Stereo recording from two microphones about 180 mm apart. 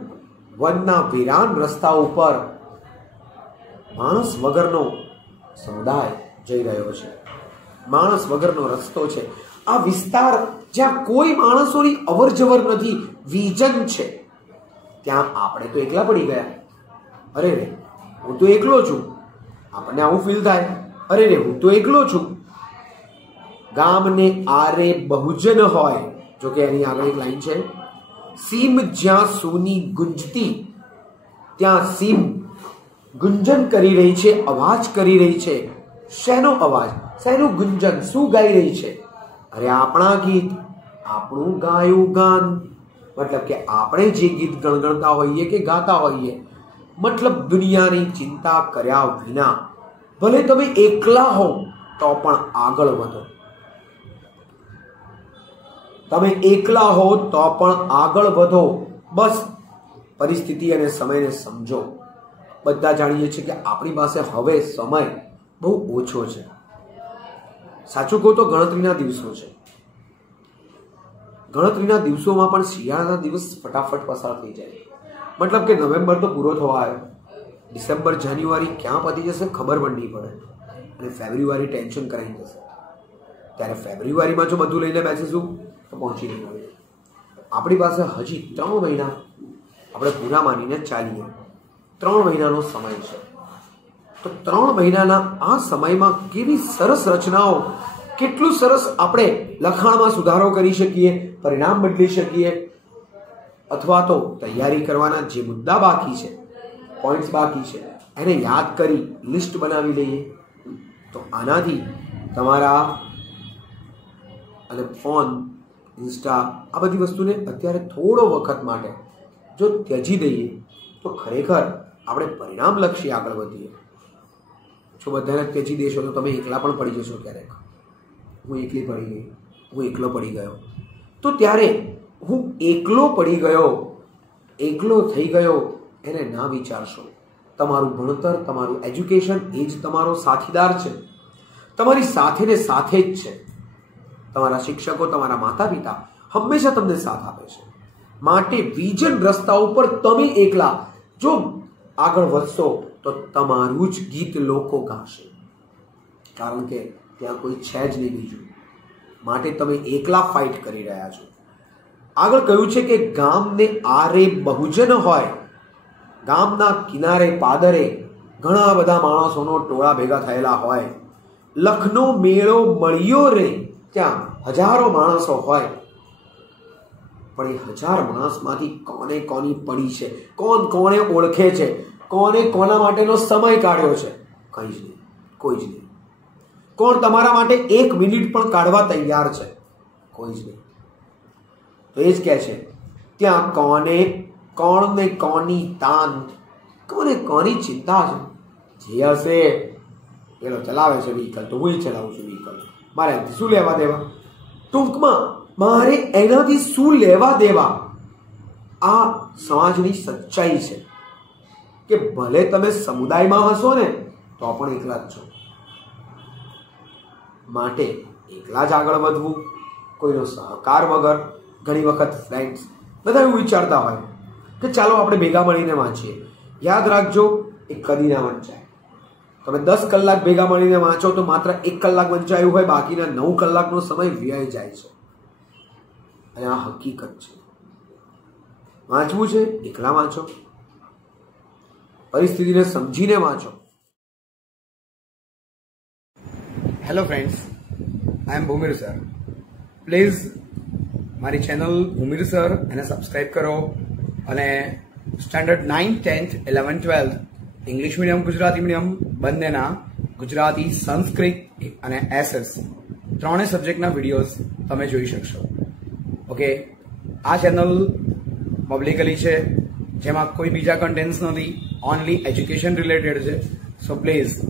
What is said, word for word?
વનના વિરાન રસ્તા ઉપર માણસ વગરનો સમુદાય જઈ રહ્યો છે. માણસ વગરનો રસ્તો છે. આ વિસ્તાર જ્યાં કોઈ માણસોની અવર જવર નથી, વિજન છે, ત્યાં આપણે તો એકલા પડી ગયા. અરે રે હું તો એકલો છું. આપણને આવું ફીલ થાય, અરે રે હું તો એકલો છું. ગામને આરે બહુજન હોય. જો કે એની આગળ એક લાઈન છે, સીમ જ્યાં સોની ગુંજતી ત્યાં સીમ ગુંજન કરી રહી છે, અવાજ કરી રહી છે. શેનો અવાજ? શેનું ગુંજન? શું ગાઈ રહી છે? અરે આપણા ગીત, આપણું ગાયું ગાન. મતલબ કે આપણે જે ગીત ગણગણતા હોઈએ કે ગાતા હોઈએ, મતલબ દુનિયાની ચિંતા કર્યા વિના ભલે તમે એકલા હો તો પણ આગળ વધો. તમે એકલા હો તો પણ આગળ વધો. બસ પરિસ્થિતિ અને સમયને સમજો. બધા જાણીએ છીએ કે આપણી પાસે હવે સમય બહુ ઓછો છે. સાચું કહું તો ગણતરીના દિવસો છે. ગણતરીના દિવસોમાં પણ શિયાળાના દિવસ ફટાફટ પસાર થઈ જાય. મતલબ કે નવેમ્બર તો પૂરો થવા આવ્યો, ડિસેમ્બર જાન્યુઆરી ક્યાં પતી જશે ખબર પણ નહીં પડે, અને ફેબ્રુઆરી ટેન્શન કરાવી જશે. ત્યારે ફેબ્રુઆરીમાં જો બધું લઈને બેસીશું તો પહોંચી નહીં આવે. આપણી પાસે હજી ત્રણ મહિના આપણે પૂરા માનીને ચાલીએ, ત્રણ મહિનાનો સમય છે. તો ત્રણ મહિનાના આ સમયમાં કેવી સરસ રચનાઓ, કેટલું સરસ આપણે લખાણમાં સુધારો કરી શકીએ, પરિણામ બદલી શકીએ, અથવા તો તૈયારી કરવાના જે મુદ્દા બાકી છે, પોઈન્ટ્સ બાકી છે, એને યાદ કરી લિસ્ટ બનાવી લઈએ. તો આનાથી તમારા અને ફોન, ઇન્સ્ટા, આ બધી વસ્તુને અત્યારે થોડો વખત માટે જો ત્યજી દઈએ તો ખરેખર આપણે પરિણામલક્ષી આગળ વધીએ. જો બધાને ત્યજી દેશો તો તમે એકલા પણ પડી જશો. ક્યારેક હું એકલી પડી ગઈ, હું એકલો પડી ગયો. તો ત્યારે હું એકલો પડી ગયો, એકલો થઈ ગયો એને ના વિચારશો. તમારું ભણતર, તમારું એજ્યુકેશન એ જ તમારો સાથીદાર છે, તમારી સાથે ને સાથે જ છે. તમારા શિક્ષકો, તમારા માતા પિતા હંમેશા તમને સાથ આપે છે. માટે વિજન રસ્તા ઉપર તમે એકલા જો આગળ વધશો તો તમારું જ ગીત લોકો ગાશે, કારણ કે ત્યાં કોઈ છે જ નહીં બીજું. માટે તમે એકલા ફાઇટ કરી રહ્યા છો. આગળ કહ્યું છે કે ગામને આરે બહુજન હોય. ગામના કિનારે પાદરે ઘણા બધા માણસોનો ટોળા ભેગા થયેલા હોય. લખનો મેળો મળ્યો રે, ત્યાં હજારો માણસો હોય, પણ એ હજાર માણસમાંથી કોને કોની પડી છે, કોણ કોને ઓળખે છે, કોને કોના માટેનો સમય કાઢ્યો છે? કઈ જ નહીં, કોઈ જ નહીં. કોણ તમારા માટે એક મિનિટ પણ કાઢવા તૈયાર છે? કોઈ જ નહીં. તો એ જ કહે છે, ત્યાં કોને કોણ ને કોની તાન, કોને કોની ચિંતા છે? જે હશે પેલો ચલાવે છે વ્હીકલ, તો હું ચલાવું છું વ્હીકલ, મારે એનાથી શું લેવા દેવા? ટૂંકમાં મારે એનાથી શું લેવા દેવા? આ સમાજની સચ્ચાઈ છે કે ભલે તમે સમુદાયમાં હશો ને તો પણ એકલા જ છો. માટે એકલા જ આગળ વધવું, કોઈનો સહકાર વગર. ઘણી વખત ફ્રેન્ડ્સ બધા એવું વિચારતા હોય કે ચાલો આપણે ભેગા મળીને વાંચીએ. યાદ રાખજો, એ કદી ના વંચાય. તમે દસ કલાક ભેગા મળીને વાંચો તો માત્ર એક કલાક વંચાયું હોય, બાકીના નવ કલાકનો સમય વ્યય જાય છે. અને આ હકીકત છે. વાંચવું છે, એકલા વાંચો, પરિસ્થિતિને સમજીને વાંચો. Hello friends, I M ભૂમિર sir. Please મારી ચેનલ ભૂમિર સર એને સબસ્ક્રાઈબ કરો અને standard ninth, tenth, eleven, twelfth English medium, Gujarati medium બંનેના ગુજરાતી, સંસ્કૃત અને એસએસ ત્રણેય સબ્જેક્ટના વિડીયોઝ તમે જોઈ શકશો. ઓકે, આ ચેનલ પબ્લિકલી છે, જેમાં કોઈ બીજા કન્ટેન્ટ્સ નથી, ઓનલી એજ્યુકેશન રિલેટેડ છે. So please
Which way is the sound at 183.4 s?
20° right (ahead or behind).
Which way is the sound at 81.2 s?
20° right (ahead or behind).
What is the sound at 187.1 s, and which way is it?
A man's voice, 20° right (ahead or behind).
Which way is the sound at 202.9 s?
15° right (ahead or behind).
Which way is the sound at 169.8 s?
15° right (ahead or behind).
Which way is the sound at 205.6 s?
20° right (ahead or behind).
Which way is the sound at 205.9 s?
20° right (ahead or behind).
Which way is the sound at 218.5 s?
15° right (ahead or behind).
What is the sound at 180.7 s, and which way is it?
A man's voice, 10° right (ahead or behind).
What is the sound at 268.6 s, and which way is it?
A man's voice, 5° right (ahead or behind).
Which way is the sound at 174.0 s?
20° right (ahead or behind).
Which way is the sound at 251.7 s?
10° right (ahead or behind).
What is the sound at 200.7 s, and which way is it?
Speech, 20° right (ahead or behind).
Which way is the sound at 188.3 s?
15° right (ahead or behind).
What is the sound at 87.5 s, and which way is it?
A man's voice, 20° right (ahead or behind).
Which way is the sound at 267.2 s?
5° right (ahead or behind).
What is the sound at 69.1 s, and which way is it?
A man's voice, 20° left (ahead or behind).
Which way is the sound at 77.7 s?
25° right (ahead or behind).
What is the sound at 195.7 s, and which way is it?
Speech, 20° right (ahead or behind).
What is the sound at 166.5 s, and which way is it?
A man's voice, 20° right (ahead or behind).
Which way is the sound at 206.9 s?
25° right (ahead or behind).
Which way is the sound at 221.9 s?
20° right (ahead or behind).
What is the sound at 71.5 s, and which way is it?
A man's voice, 20° right (ahead or behind).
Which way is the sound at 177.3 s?
20° right (ahead or behind).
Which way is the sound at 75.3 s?
15° right (ahead or behind).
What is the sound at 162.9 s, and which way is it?
A man's voice, 20° right (ahead or behind).